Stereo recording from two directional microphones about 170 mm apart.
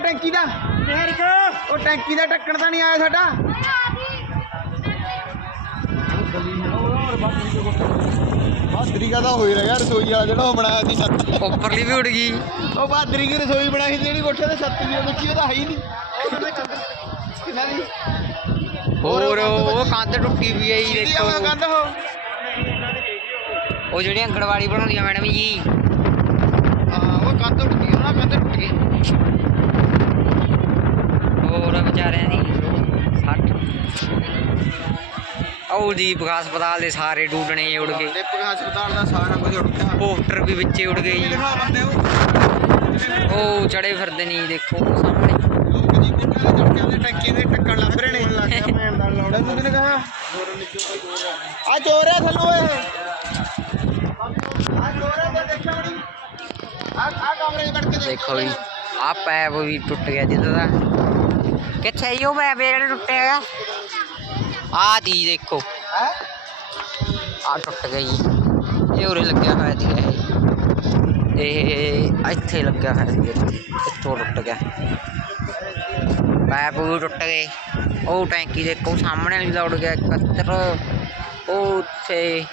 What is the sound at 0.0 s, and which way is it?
Speech, 60° right (ahead or behind).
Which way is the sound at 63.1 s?
35° left (ahead or behind).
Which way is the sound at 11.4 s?
Centre (ahead or behind).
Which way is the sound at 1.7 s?
65° right (ahead or behind).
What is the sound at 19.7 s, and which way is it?
Speech, 5° right (ahead or behind).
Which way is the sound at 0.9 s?
50° left (ahead or behind).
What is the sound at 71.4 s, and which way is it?
Speech, centre (ahead or behind).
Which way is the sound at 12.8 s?
50° left (ahead or behind).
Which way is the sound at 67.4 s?
20° left (ahead or behind).